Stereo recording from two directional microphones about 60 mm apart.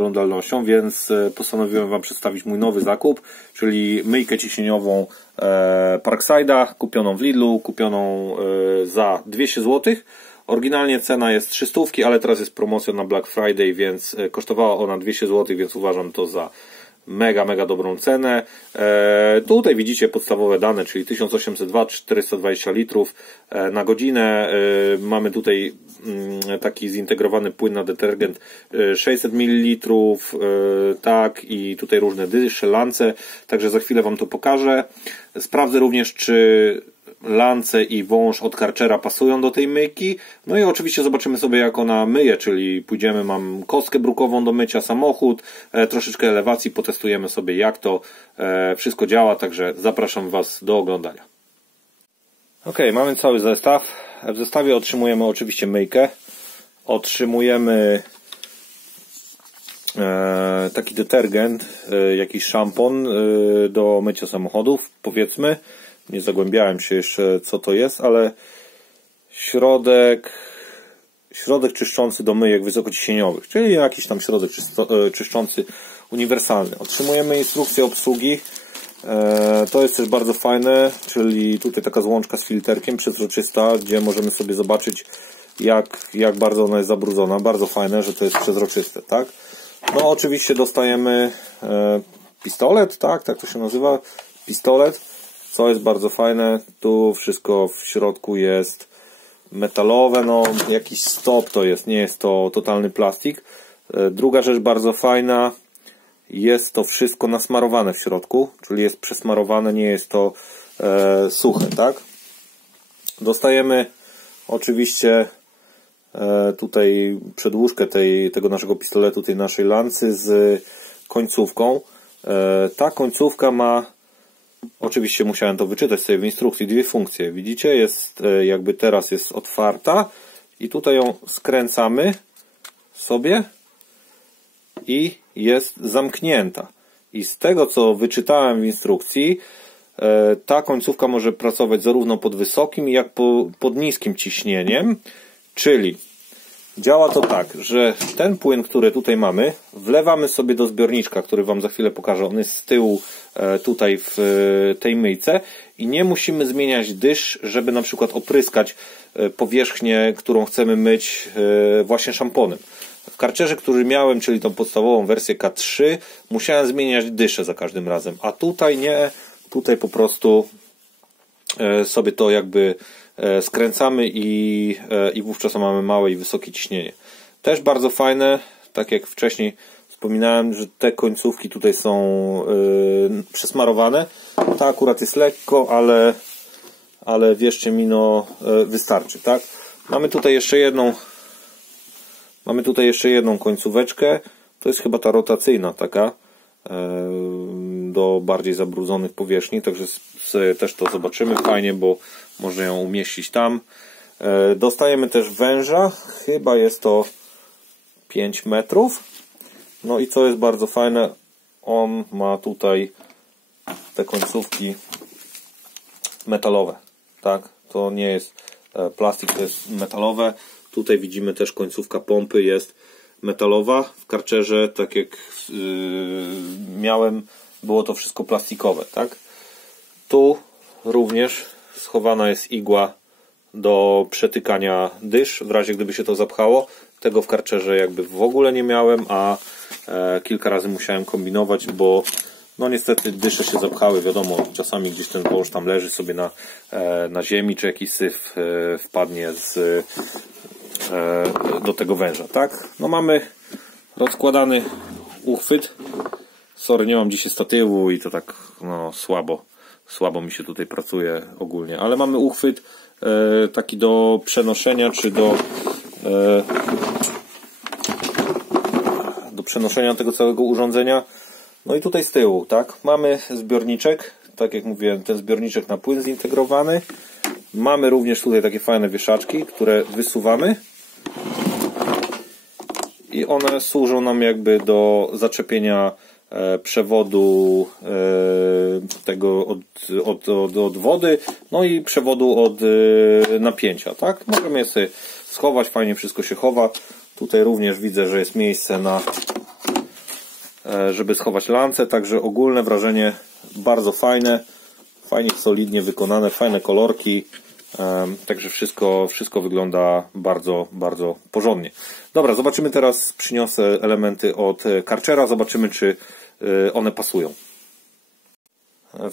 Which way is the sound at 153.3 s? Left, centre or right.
Centre.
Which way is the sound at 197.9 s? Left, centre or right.
Left.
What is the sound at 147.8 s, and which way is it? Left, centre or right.
Speech, centre.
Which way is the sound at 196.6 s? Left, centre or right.
Left.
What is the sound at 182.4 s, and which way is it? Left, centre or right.
Mantra, left.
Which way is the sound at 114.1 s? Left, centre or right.
Left.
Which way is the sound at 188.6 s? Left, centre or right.
Left.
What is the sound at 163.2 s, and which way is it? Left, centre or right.
Speech, centre.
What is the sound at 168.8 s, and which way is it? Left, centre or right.
Speech, left.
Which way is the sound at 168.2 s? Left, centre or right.
Centre.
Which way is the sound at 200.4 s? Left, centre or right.
Centre.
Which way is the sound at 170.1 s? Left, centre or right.
Left.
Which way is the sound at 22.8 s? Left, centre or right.
Left.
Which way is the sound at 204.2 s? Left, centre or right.
Left.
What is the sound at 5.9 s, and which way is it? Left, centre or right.
Speech, left.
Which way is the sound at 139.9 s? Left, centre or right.
Left.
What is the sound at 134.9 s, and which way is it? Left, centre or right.
Speech, left.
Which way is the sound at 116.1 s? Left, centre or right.
Left.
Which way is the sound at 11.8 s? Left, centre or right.
Centre.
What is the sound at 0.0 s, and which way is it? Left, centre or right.
Speech, left.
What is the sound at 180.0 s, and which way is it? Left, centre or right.
Speech, left.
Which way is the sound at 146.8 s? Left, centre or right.
Left.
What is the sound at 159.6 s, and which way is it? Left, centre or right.
Speech, centre.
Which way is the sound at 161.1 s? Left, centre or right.
Left.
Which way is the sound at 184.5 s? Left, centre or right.
Left.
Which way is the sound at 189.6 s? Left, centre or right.
Left.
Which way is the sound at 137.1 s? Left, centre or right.
Left.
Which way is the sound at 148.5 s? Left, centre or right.
Left.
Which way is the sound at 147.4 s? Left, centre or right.
Left.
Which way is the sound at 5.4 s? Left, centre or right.
Left.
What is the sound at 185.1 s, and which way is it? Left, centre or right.
Speech, left.